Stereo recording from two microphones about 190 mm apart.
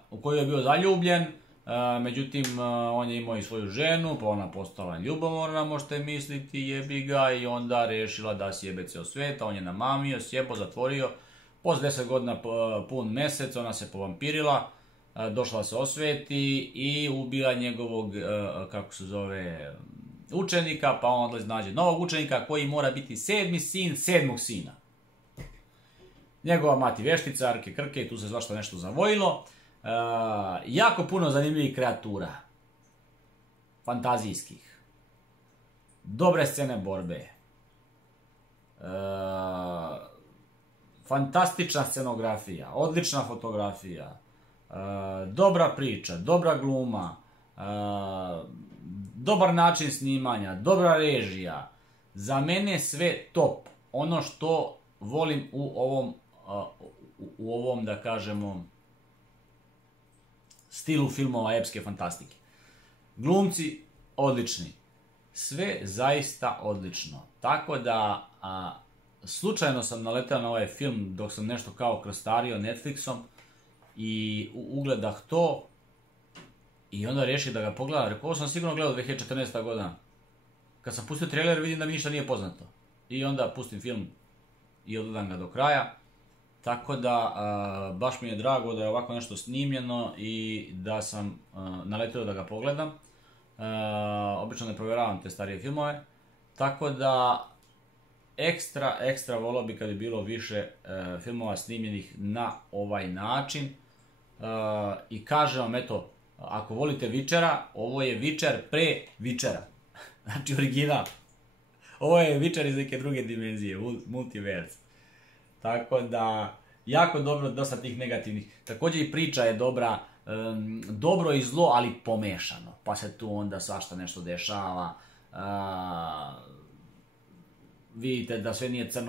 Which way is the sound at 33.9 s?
5° right (ahead or behind).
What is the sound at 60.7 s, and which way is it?
Speech, centre (ahead or behind).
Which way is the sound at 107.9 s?
5° right (ahead or behind).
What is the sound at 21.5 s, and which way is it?
Speech, centre (ahead or behind).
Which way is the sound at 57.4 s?
Centre (ahead or behind).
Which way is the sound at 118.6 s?
10° right (ahead or behind).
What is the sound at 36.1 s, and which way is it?
Speech, centre (ahead or behind).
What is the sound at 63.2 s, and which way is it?
Speech, 5° right (ahead or behind).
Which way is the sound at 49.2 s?
5° right (ahead or behind).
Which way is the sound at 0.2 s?
5° right (ahead or behind).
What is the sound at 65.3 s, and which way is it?
Speech, 5° right (ahead or behind).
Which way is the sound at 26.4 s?
5° right (ahead or behind).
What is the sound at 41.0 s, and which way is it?
Speech, centre (ahead or behind).